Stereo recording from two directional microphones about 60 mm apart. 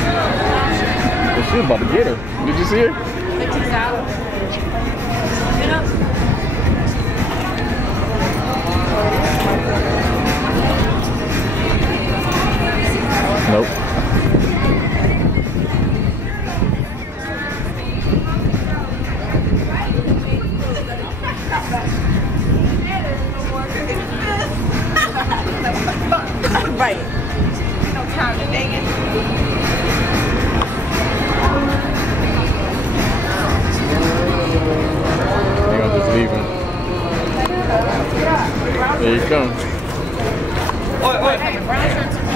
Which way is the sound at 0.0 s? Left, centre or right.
Right.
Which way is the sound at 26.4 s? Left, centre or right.
Right.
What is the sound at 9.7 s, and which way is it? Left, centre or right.
Music, right.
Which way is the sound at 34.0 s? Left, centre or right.
Right.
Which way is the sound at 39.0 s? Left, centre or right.
Centre.